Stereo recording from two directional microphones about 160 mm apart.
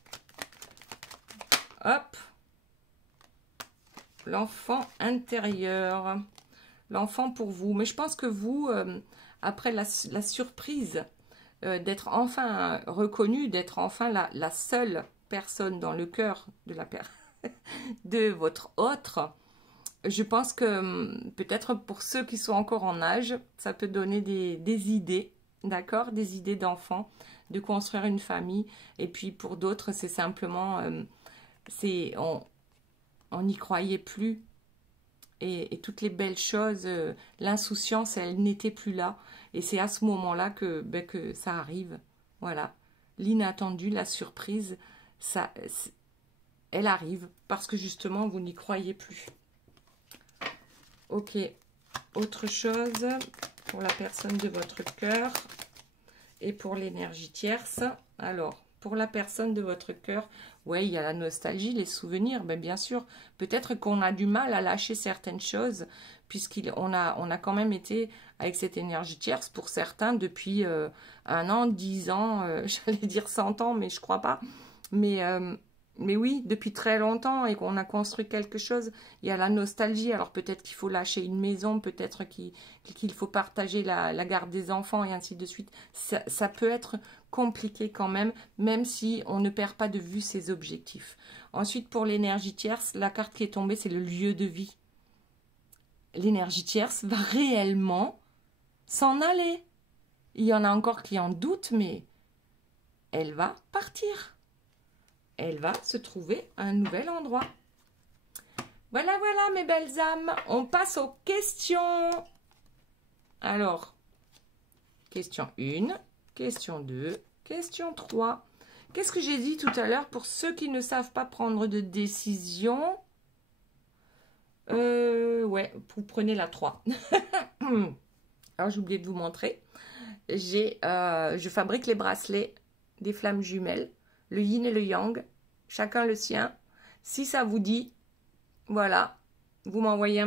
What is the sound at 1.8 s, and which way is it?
Speech, 35° right (ahead or behind).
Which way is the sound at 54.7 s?
40° right (ahead or behind).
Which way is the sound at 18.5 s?
30° right (ahead or behind).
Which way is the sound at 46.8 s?
25° right (ahead or behind).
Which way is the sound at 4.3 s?
35° right (ahead or behind).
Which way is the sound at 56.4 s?
35° right (ahead or behind).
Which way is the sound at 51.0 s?
30° right (ahead or behind).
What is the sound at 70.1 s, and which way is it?
Speech, 25° right (ahead or behind).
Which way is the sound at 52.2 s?
40° right (ahead or behind).